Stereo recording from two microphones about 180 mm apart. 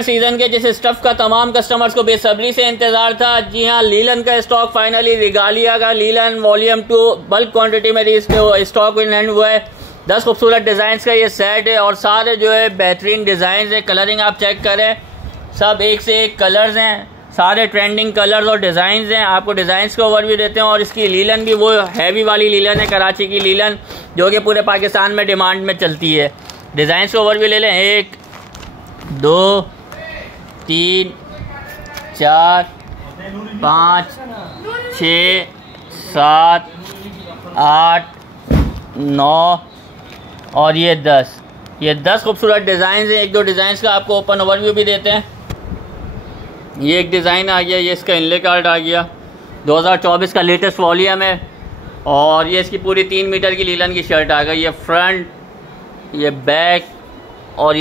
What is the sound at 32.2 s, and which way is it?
Speech, 20° right (ahead or behind).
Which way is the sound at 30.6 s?
25° right (ahead or behind).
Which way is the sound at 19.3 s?
10° right (ahead or behind).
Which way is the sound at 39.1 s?
10° right (ahead or behind).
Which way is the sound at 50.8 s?
10° left (ahead or behind).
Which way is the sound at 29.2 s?
15° right (ahead or behind).